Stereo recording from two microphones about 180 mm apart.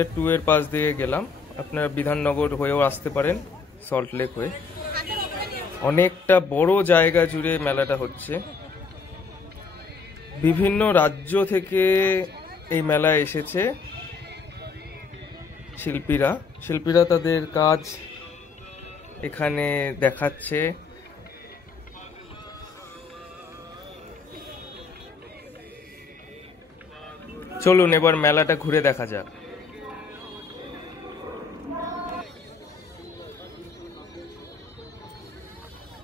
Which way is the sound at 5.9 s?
10° left (ahead or behind).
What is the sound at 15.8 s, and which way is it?
A man's voice, 10° left (ahead or behind).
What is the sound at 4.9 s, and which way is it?
Vehicle, 55° right (ahead or behind).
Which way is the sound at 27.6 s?
15° left (ahead or behind).